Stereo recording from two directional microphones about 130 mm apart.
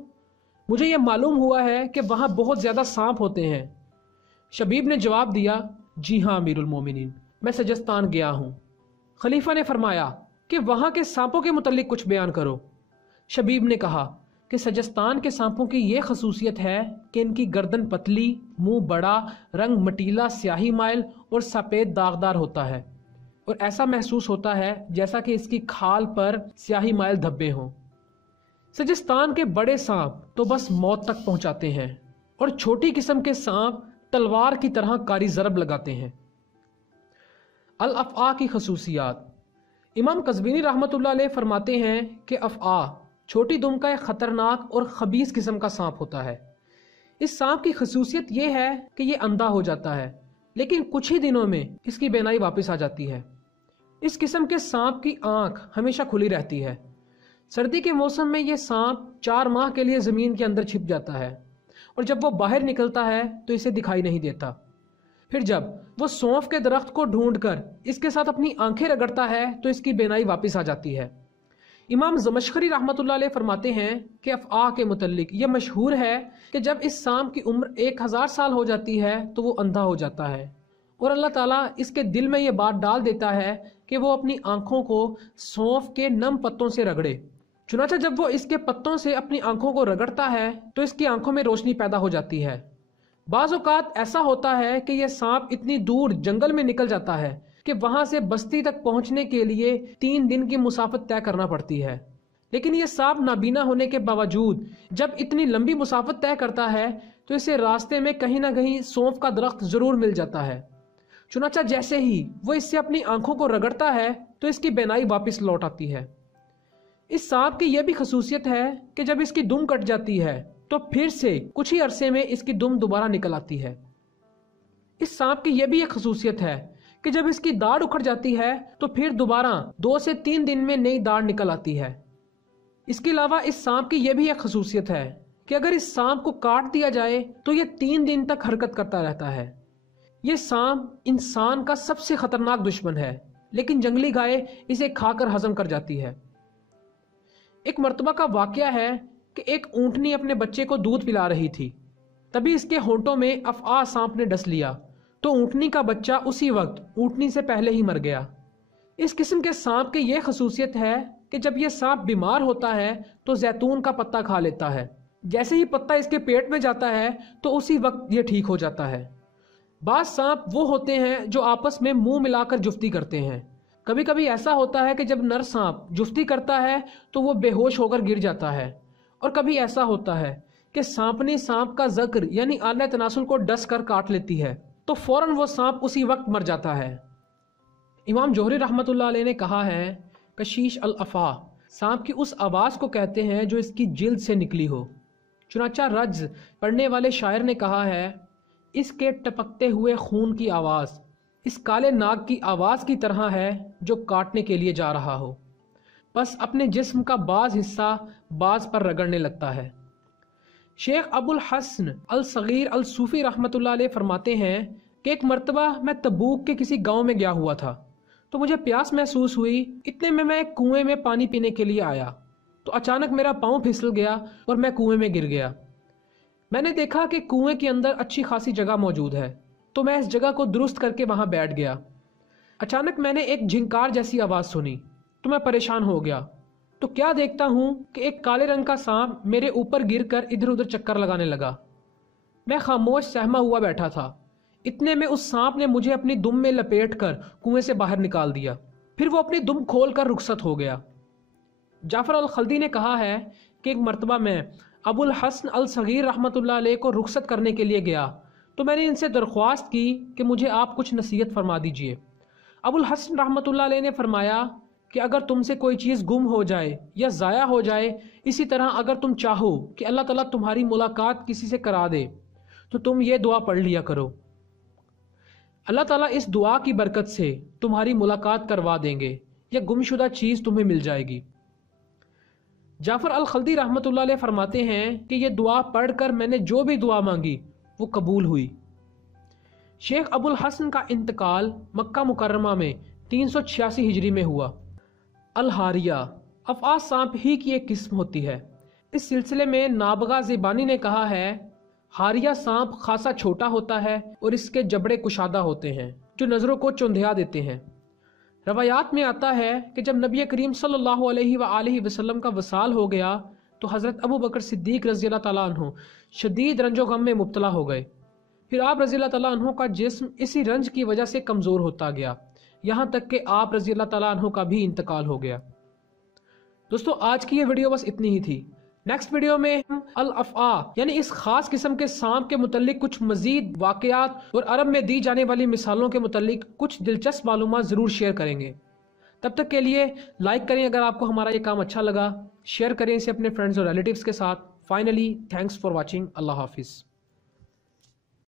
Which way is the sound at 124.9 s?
35° left (ahead or behind).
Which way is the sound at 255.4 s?
40° left (ahead or behind).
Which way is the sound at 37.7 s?
30° left (ahead or behind).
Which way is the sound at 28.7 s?
40° left (ahead or behind).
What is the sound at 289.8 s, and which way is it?
A man's voice, 45° left (ahead or behind).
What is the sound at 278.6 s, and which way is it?
A man's voice, 45° left (ahead or behind).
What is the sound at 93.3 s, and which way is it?
A woman's voice, 35° left (ahead or behind).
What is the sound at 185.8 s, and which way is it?
Speech, 40° left (ahead or behind).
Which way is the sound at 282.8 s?
45° left (ahead or behind).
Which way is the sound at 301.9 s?
40° left (ahead or behind).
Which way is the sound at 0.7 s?
45° left (ahead or behind).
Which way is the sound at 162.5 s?
35° left (ahead or behind).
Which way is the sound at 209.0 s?
40° left (ahead or behind).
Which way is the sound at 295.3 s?
40° left (ahead or behind).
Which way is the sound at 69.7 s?
35° left (ahead or behind).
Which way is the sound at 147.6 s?
35° left (ahead or behind).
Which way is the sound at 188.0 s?
40° left (ahead or behind).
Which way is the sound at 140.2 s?
35° left (ahead or behind).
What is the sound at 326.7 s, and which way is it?
A man's voice, 45° left (ahead or behind).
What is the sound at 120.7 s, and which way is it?
A woman's voice, 45° left (ahead or behind).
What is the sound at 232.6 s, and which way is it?
Speech, 45° left (ahead or behind).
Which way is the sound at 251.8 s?
45° left (ahead or behind).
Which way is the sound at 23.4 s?
45° left (ahead or behind).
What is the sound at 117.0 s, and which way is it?
A woman's voice, 35° left (ahead or behind).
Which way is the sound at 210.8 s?
45° left (ahead or behind).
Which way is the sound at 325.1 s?
45° left (ahead or behind).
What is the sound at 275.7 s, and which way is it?
A man's voice, 45° left (ahead or behind).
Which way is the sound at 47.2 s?
30° left (ahead or behind).